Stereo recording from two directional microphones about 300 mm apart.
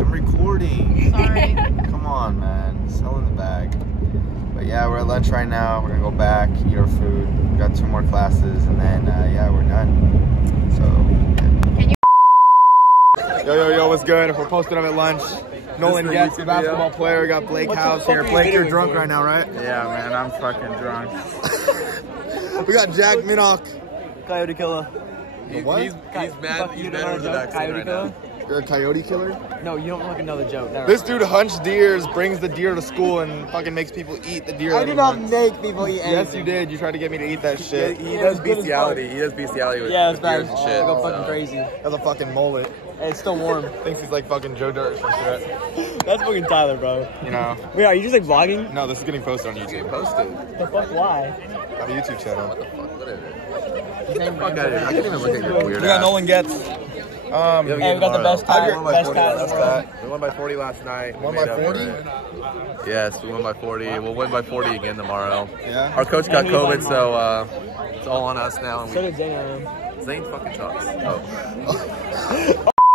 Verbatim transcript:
I'm recording. Sorry. Come on, man. Sell in the bag. But yeah, we're at lunch right now. We're gonna go back, eat our food. We got two more classes, and then uh, yeah, we're done. So. Yeah. Can you? Yo, yo, yo, what's good? We're posted up at lunch. Nolan Getz, the basketball video. player. We got Blake House here. Blake, you're drunk right now, right? Yeah, man, I'm fucking drunk. We got Jack Minnock. Coyote killer. He, what? He's, he's mad. He's mad over the vaccine right now. You're a coyote killer? No, you don't fucking know the joke. Never this dude hunts deers, brings the deer to school, and fucking makes people eat the deer. I did not make people eat anything. Yes, you did. You tried to get me to eat that shit. He, he does bestiality. He does bestiality with, yeah, with deers and shit. Go fucking so. crazy. That's a fucking mullet. Hey, it's still warm. Thinks he's like fucking Joe Dirt or some shit. That's fucking Tyler, bro. You know. Wait, are you just like vlogging? No, this is getting posted on YouTube. Posted. The fuck? Why? On a YouTube channel. What the fuck? What is it? Get the fuck out of here. I can't even look at your weird. We got Nolan Getz. Um, yeah, we, we got the best time. Best time. We won by forty last night. We won by forty? Yes, we won by forty. We'll win by forty again tomorrow. Yeah. Our coach got COVID, so uh, it's all on us now. And so we, did Zane. Zane fucking sucks. Oh.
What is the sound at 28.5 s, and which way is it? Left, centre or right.
A man's voice, centre.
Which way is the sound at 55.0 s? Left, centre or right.
Centre.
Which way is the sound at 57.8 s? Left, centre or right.
Centre.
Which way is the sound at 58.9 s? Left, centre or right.
Left.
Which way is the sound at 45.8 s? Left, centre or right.
Left.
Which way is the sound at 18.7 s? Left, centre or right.
Centre.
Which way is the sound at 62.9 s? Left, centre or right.
Centre.